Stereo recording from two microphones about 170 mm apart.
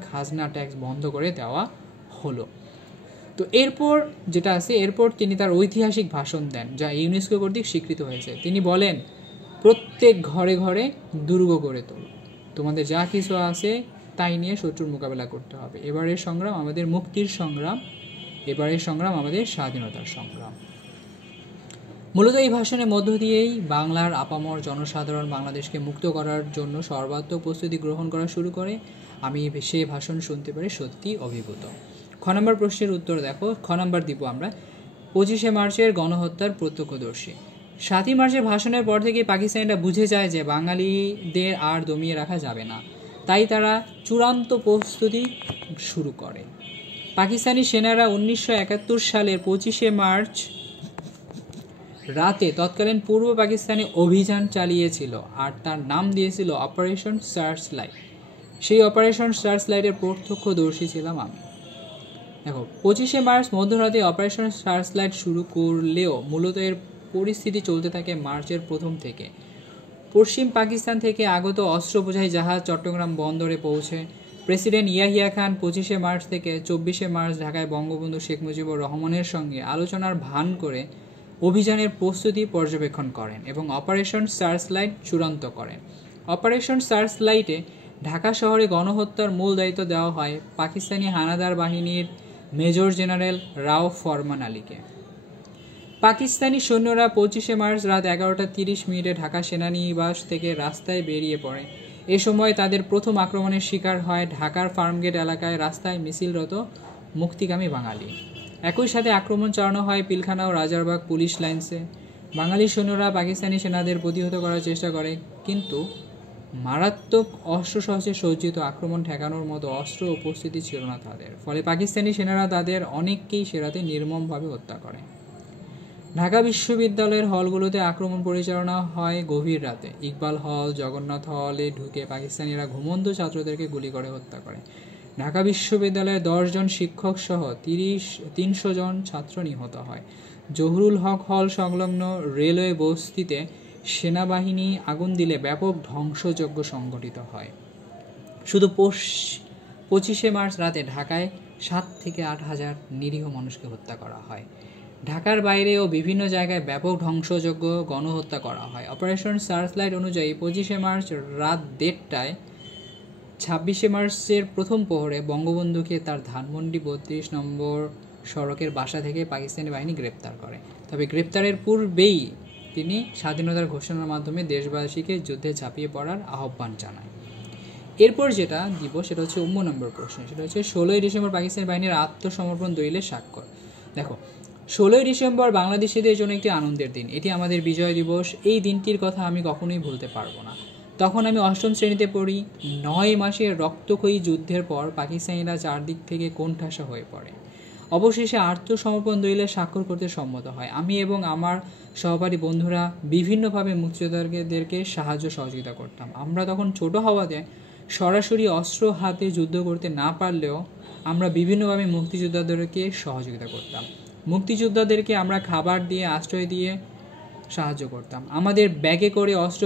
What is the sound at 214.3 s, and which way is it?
Speech, 35° right (ahead or behind).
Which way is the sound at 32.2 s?
45° right (ahead or behind).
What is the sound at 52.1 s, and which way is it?
Speech, 35° right (ahead or behind).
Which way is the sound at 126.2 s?
35° right (ahead or behind).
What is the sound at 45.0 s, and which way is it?
Speech, 20° right (ahead or behind).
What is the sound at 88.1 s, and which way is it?
Speech, 40° right (ahead or behind).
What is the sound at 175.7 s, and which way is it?
Speech, 40° right (ahead or behind).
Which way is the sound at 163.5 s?
35° right (ahead or behind).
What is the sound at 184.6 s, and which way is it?
Speech, 35° right (ahead or behind).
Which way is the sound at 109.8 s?
35° right (ahead or behind).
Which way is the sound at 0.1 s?
35° right (ahead or behind).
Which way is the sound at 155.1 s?
40° right (ahead or behind).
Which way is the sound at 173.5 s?
35° right (ahead or behind).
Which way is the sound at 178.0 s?
40° right (ahead or behind).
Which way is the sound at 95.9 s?
35° right (ahead or behind).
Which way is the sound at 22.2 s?
35° right (ahead or behind).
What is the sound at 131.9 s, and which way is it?
Speech, 35° right (ahead or behind).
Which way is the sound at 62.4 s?
35° right (ahead or behind).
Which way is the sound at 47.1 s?
35° right (ahead or behind).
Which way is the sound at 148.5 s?
35° right (ahead or behind).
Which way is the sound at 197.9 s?
35° right (ahead or behind).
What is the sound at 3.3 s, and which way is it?
Speech, 35° right (ahead or behind).